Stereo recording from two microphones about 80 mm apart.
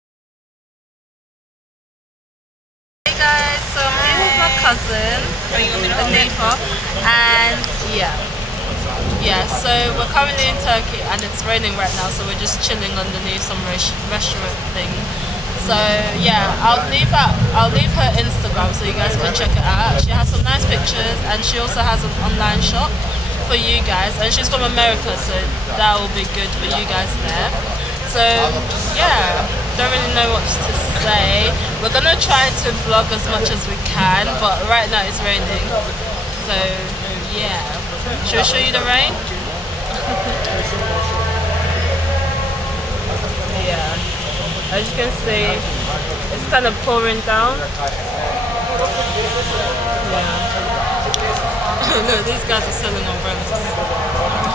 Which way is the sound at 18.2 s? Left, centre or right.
Centre.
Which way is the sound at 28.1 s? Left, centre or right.
Centre.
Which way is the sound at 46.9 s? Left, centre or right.
Centre.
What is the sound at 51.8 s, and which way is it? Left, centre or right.
Speech, right.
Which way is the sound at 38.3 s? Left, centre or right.
Centre.